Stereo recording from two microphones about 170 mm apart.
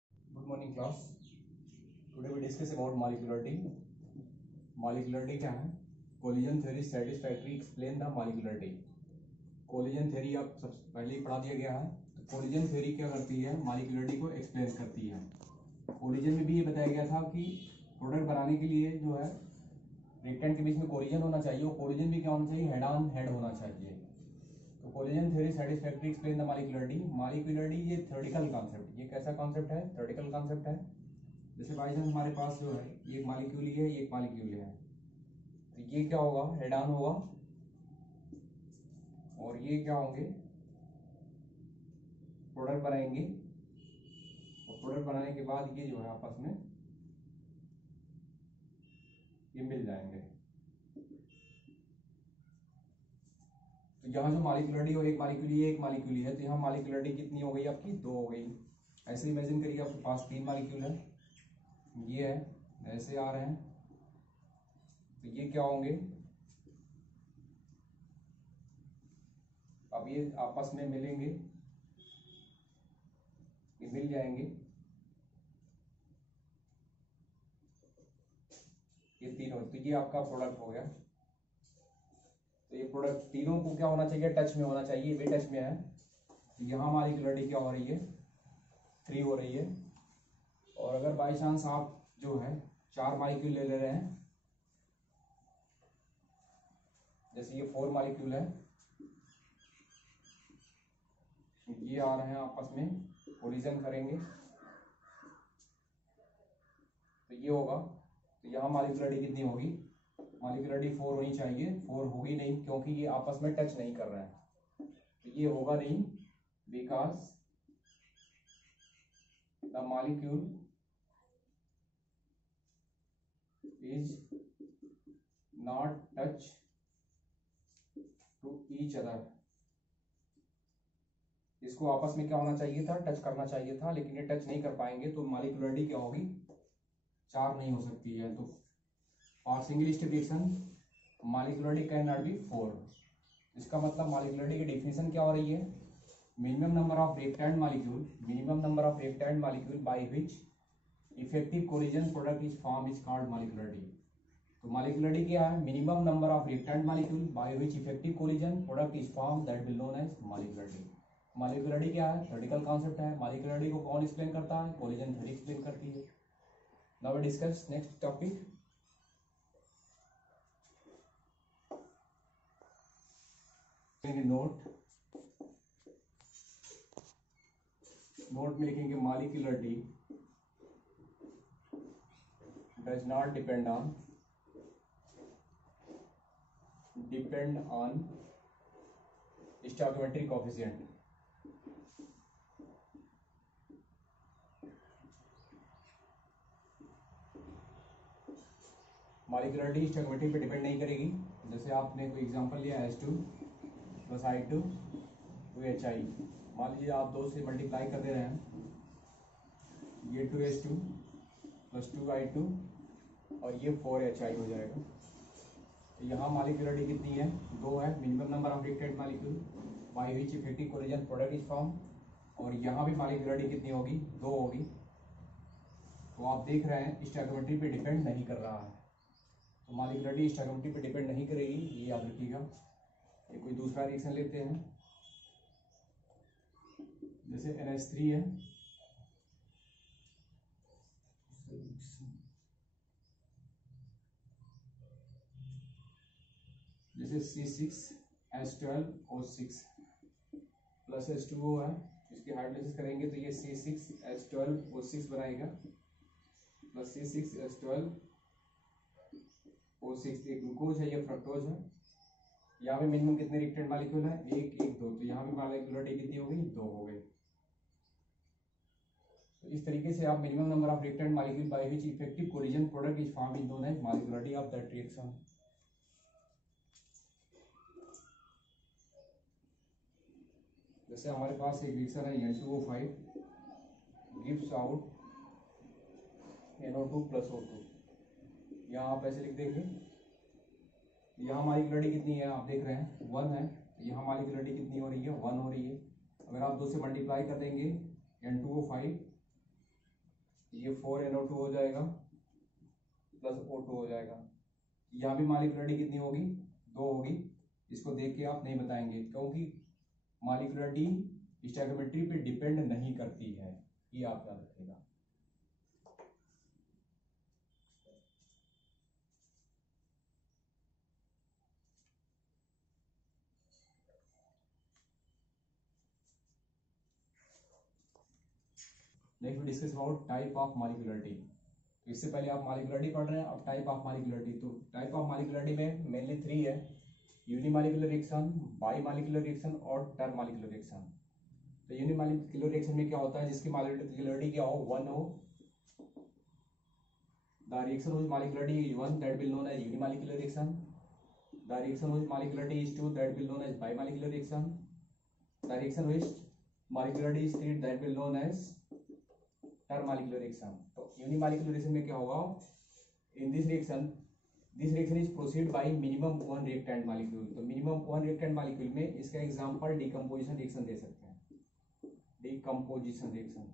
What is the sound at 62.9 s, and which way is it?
A man's voice, 15° left (ahead or behind).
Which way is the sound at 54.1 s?
10° left (ahead or behind).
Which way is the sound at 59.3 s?
15° left (ahead or behind).